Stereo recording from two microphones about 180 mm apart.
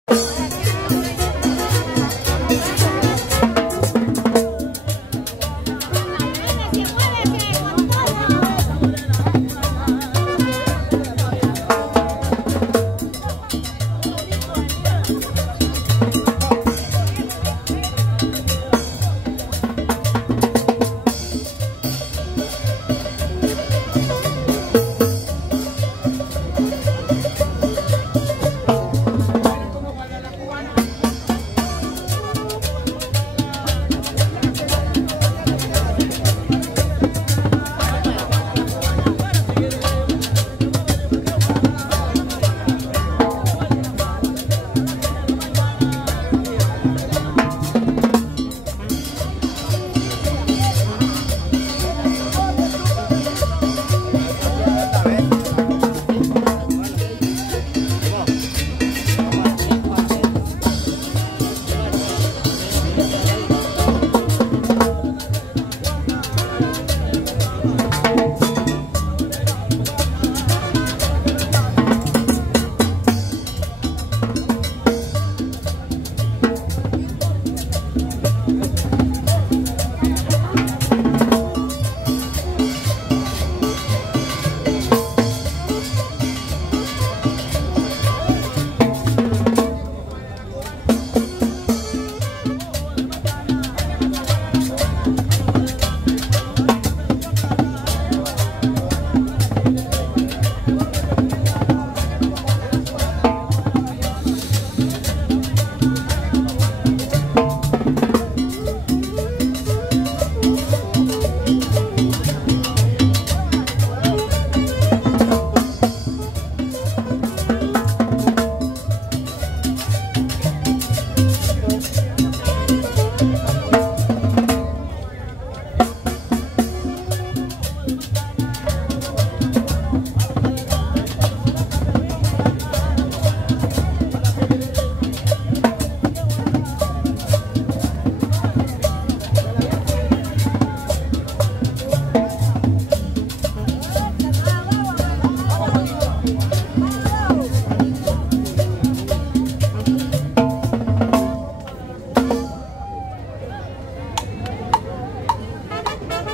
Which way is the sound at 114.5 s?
15° left (ahead or behind).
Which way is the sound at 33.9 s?
10° left (ahead or behind).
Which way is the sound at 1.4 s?
10° left (ahead or behind).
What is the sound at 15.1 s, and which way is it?
Music, 10° left (ahead or behind).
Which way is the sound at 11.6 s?
5° left (ahead or behind).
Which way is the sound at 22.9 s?
10° left (ahead or behind).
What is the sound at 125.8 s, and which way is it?
Music, 10° left (ahead or behind).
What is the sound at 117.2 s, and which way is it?
Music, 15° left (ahead or behind).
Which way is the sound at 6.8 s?
35° left (ahead or behind).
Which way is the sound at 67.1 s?
20° left (ahead or behind).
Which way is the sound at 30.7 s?
Centre (ahead or behind).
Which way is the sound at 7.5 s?
15° left (ahead or behind).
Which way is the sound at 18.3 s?
10° left (ahead or behind).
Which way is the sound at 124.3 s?
10° left (ahead or behind).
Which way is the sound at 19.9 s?
5° left (ahead or behind).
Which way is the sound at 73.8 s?
15° left (ahead or behind).